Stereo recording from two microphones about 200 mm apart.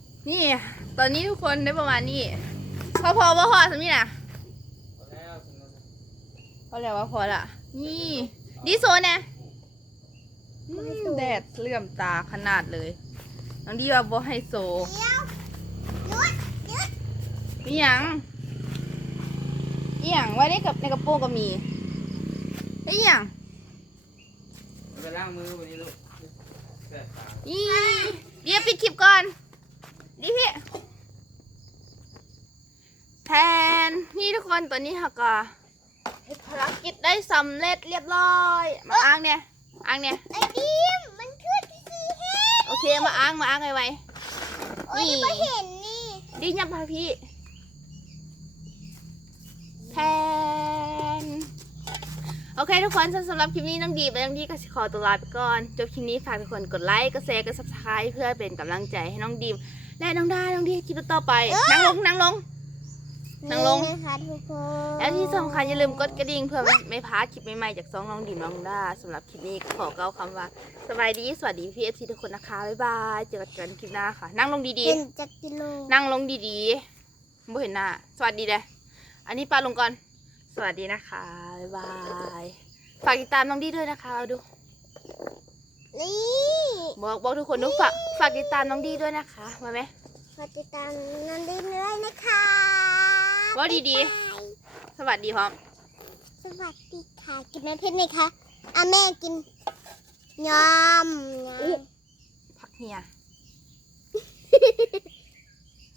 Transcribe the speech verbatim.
นี่ตอนนี้ทุกคนได้ประมาณนี้พอพอว่าพอสำนี่นะพอแล้วว่าพอละนี่ดีโซนนะแดดเลื่อมตาขนาดเลยน้องดีว่าบ่ให้โซมีหยังอีหยังไว้ในกับในกระโปรงก็มีไอ้หยังไปล้างมือวันนี้ลูกอีเดี๋ยวปิดคลิปก่อนดิพี่แทนนี่ทุกคนตอนนี้ค่ะก็ภารกิจได้สำเร็จเรียบร้อยมาอ้างเนี่ยอ้างเนี่ยไอ้ดิมมันขึ้นที่เห็นโอเคมาอ้างมาอ้างไว้ไว้นี่ไม่เห็นนี่ดิยับพาพี่แทนโอเคทุกคนสำหรับคลิปนี้น้องดีไปน้องดีก็ขอตัวลาไปก่อนจบคลิปนี้ฝากทุกคนกดไลค์กดแชร์กดซับสไครป์เพื่อเป็นกำลังใจให้น้องดีและน้องได้น้องดีคลิปต่อไปนั่งลงนั่งลงนั่งลงนะคะทุกคนแล้วที่สำคัญอย่าลืมกดกระดิ่งเพื่อไม่พลาดคลิปใหม่ๆจากซองน้องดีน้องด้าสำหรับคลิปนี้ขอเกล่าวคำว่าสบายดีสวัสดีพี่เอฟซีทุกคนนะคะบ๊ายบายเจอกันคลิปหน้าค่ะนั่งลงดีๆนั่งลงดีๆไม่เห็นหน้าสวัสดีเลยอันนี้ปาลงก่อนสวัสดีนะคะบ๊ายบายฝากติดตามน้องดีด้วยนะคะเอาดูนี่บอกบอกทุกคนทุกฝากฝากติดตามน้องดีด้วยนะคะมาไหมฝากติดตามน้องดีด้วยนะคะว่าดีๆสวัสดีพร้อมสวัสดีค่ะกินน้ำเพชรไหมคะอ่ะแม่กินยำผักเหี่ย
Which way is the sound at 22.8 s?
15° left (ahead or behind).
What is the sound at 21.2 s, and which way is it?
Speech, 10° left (ahead or behind).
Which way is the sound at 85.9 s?
20° left (ahead or behind).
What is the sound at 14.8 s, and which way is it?
A child's voice, 15° right (ahead or behind).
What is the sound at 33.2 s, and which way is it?
Speech, 15° right (ahead or behind).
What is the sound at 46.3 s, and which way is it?
Speech, 5° right (ahead or behind).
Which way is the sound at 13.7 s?
10° left (ahead or behind).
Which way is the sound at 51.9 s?
20° right (ahead or behind).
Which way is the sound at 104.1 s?
15° left (ahead or behind).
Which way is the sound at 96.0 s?
25° left (ahead or behind).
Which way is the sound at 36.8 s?
Centre (ahead or behind).